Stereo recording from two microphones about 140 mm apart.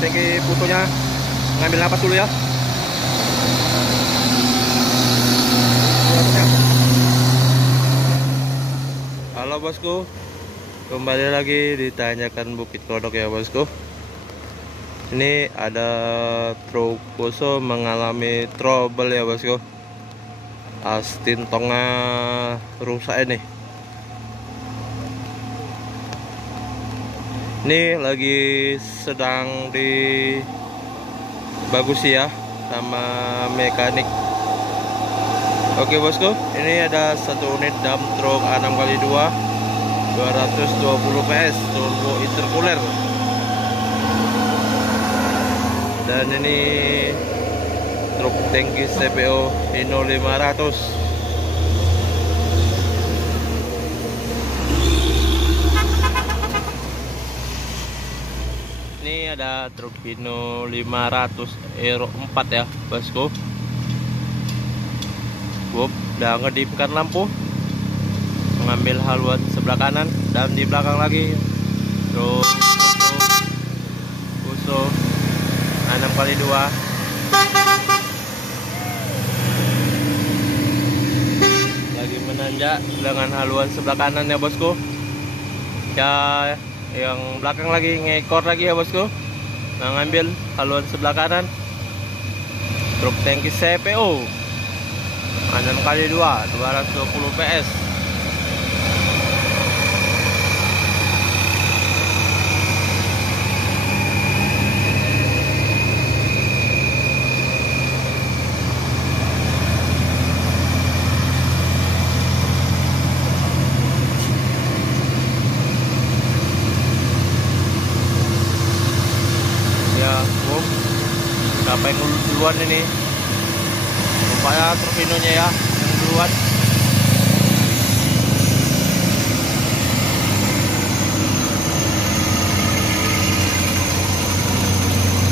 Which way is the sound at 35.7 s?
15° right (ahead or behind).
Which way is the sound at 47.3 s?
40° left (ahead or behind).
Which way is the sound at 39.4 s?
35° right (ahead or behind).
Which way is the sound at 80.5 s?
90° left.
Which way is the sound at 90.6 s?
25° right (ahead or behind).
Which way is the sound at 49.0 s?
15° right (ahead or behind).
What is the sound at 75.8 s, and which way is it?
Speech, 20° right (ahead or behind).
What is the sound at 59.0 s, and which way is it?
Speech, 30° right (ahead or behind).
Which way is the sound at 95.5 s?
15° right (ahead or behind).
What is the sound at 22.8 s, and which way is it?
Speech, 20° right (ahead or behind).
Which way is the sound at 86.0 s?
30° right (ahead or behind).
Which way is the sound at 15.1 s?
20° right (ahead or behind).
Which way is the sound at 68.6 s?
25° right (ahead or behind).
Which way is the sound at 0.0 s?
20° right (ahead or behind).